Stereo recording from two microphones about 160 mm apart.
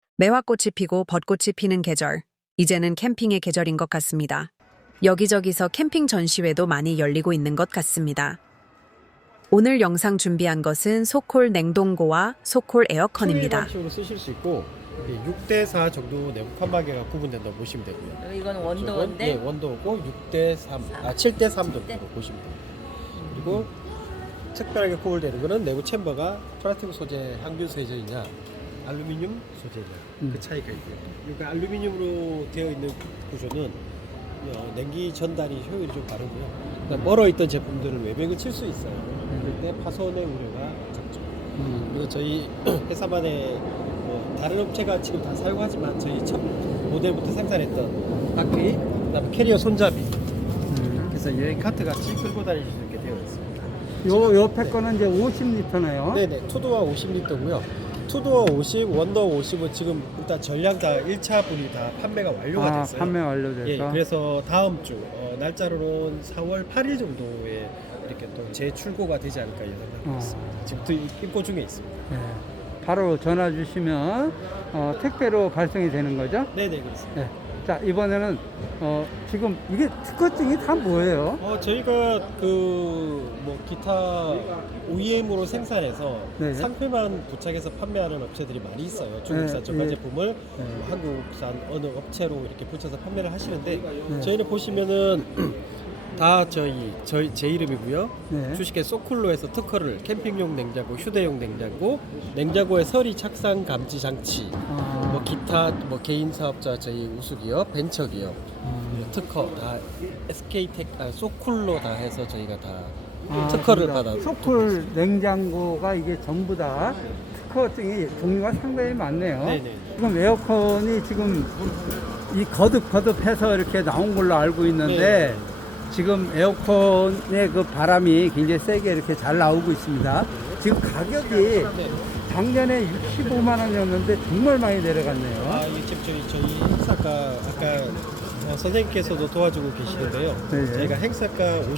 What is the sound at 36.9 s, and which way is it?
Speech, 35° right (ahead or behind).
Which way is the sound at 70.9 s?
55° right (ahead or behind).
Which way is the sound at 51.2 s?
15° left (ahead or behind).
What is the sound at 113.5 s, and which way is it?
Speech, 35° right (ahead or behind).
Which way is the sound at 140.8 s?
55° right (ahead or behind).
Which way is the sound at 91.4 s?
40° right (ahead or behind).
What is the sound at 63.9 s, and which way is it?
Speech, 50° right (ahead or behind).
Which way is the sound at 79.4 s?
15° left (ahead or behind).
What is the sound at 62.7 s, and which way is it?
Speech, centre (ahead or behind).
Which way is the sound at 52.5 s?
10° right (ahead or behind).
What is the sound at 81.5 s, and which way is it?
A man's voice, 45° right (ahead or behind).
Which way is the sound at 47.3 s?
40° right (ahead or behind).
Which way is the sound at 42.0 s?
30° right (ahead or behind).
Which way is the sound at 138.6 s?
50° right (ahead or behind).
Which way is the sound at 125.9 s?
Centre (ahead or behind).